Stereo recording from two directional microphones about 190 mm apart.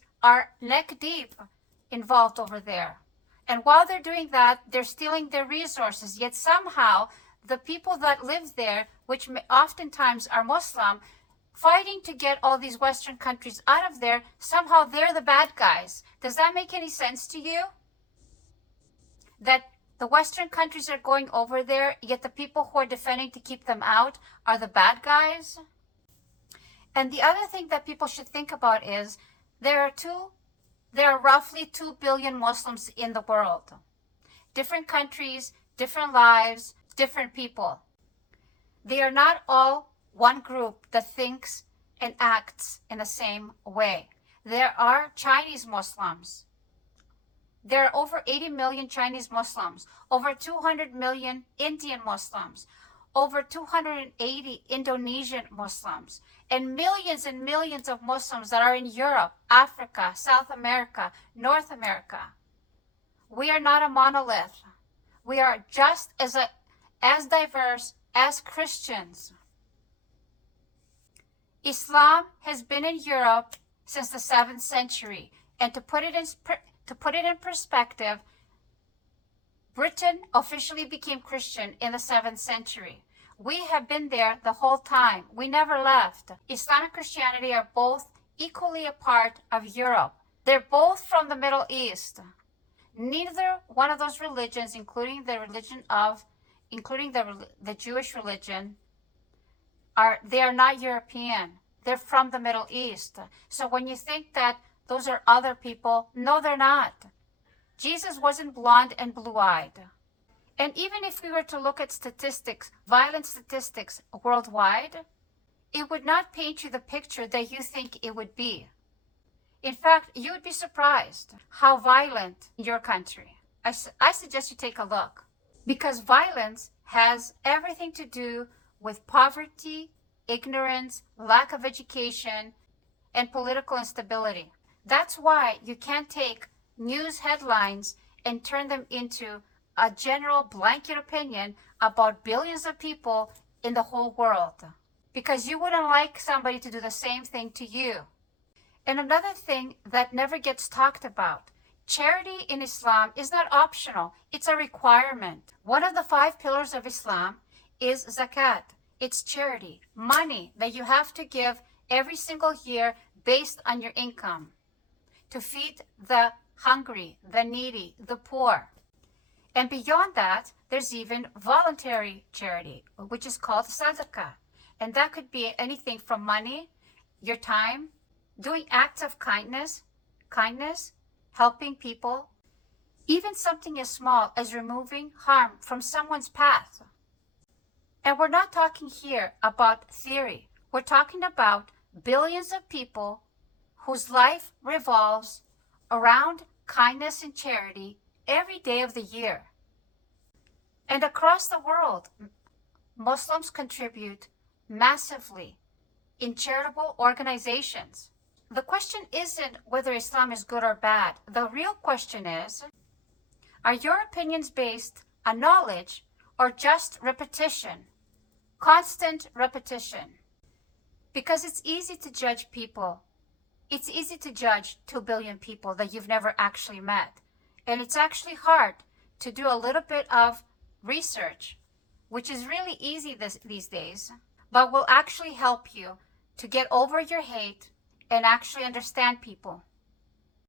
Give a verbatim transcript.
are neck deep involved over there. And while they're doing that, they're stealing their resources. Yet somehow, the people that live there, which oftentimes are Muslim, fighting to get all these Western countries out of there, somehow they're the bad guys. Does that make any sense to you? That the Western countries are going over there, yet the people who are defending to keep them out are the bad guys? And the other thing that people should think about is there are two, there are roughly two billion Muslims in the world. Different countries, different lives, different people. They are not all one group that thinks and acts in the same way. There are Chinese Muslims. There are over eighty million Chinese Muslims, over two hundred million Indian Muslims, over two hundred eighty Indonesian Muslims, and millions and millions of Muslims that are in Europe, Africa, South America, North America. We are not a monolith. We are just as a, as diverse as Christians. Islam has been in Europe since the seventh century, and to put it in to put it in perspective, Britain officially became Christian in the seventh century. We have been there the whole time. We never left. Islam and Christianity are both equally a part of Europe. They're both from the Middle East. Neither one of those religions, including the religion of, including the the Jewish religion, are they are not European. They're from the Middle East. So when you think that those are other people, no, they're not. Jesus wasn't blonde and blue-eyed. And even if we were to look at statistics, violent statistics worldwide, it would not paint you the picture that you think it would be. In fact, you would be surprised how violent your country. I, su- I suggest you take a look, because violence has everything to do with poverty, ignorance, lack of education, and political instability. That's why you can't take news headlines and turn them into a general blanket opinion about billions of people in the whole world, because you wouldn't like somebody to do the same thing to you. And another thing that never gets talked about, charity in Islam is not optional, it's a requirement. One of the five pillars of Islam is zakat. It's charity, money that you have to give every single year based on your income to feed the hungry, the needy, the poor. And beyond that, there's even voluntary charity, which is called sadaqah. And that could be anything from money, your time, doing acts of kindness, kindness, helping people, even something as small as removing harm from someone's path. And we're not talking here about theory. We're talking about billions of people whose life revolves around kindness and charity every day of the year. And across the world, Muslims contribute massively in charitable organizations. The question isn't whether Islam is good or bad. The real question is, are your opinions based on knowledge or just repetition? Constant repetition. Because it's easy to judge people. It's easy to judge two billion people that you've never actually met. And it's actually hard to do a little bit of research, which is really easy this, these days, but will actually help you to get over your hate and actually understand people.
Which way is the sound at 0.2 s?
15° left (ahead or behind).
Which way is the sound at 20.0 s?
15° left (ahead or behind).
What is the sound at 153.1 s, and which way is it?
A woman's voice, 15° left (ahead or behind).